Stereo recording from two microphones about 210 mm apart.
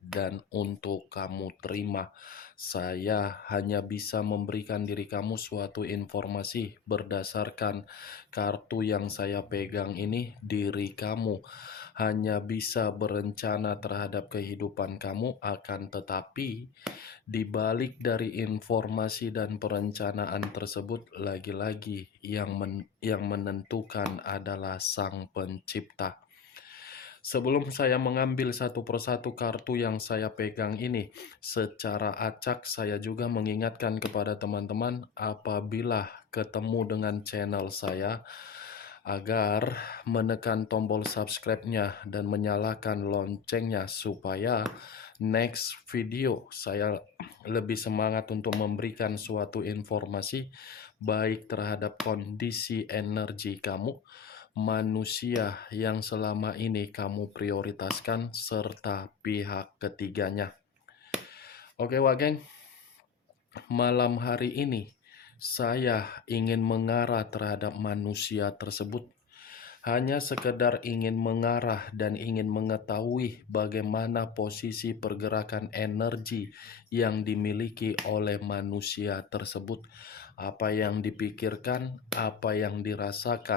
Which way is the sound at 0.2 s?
50° left (ahead or behind).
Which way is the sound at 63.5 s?
50° left (ahead or behind).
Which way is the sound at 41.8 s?
50° left (ahead or behind).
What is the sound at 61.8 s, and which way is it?
Speech, 45° left (ahead or behind).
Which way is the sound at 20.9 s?
45° left (ahead or behind).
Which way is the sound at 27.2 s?
45° left (ahead or behind).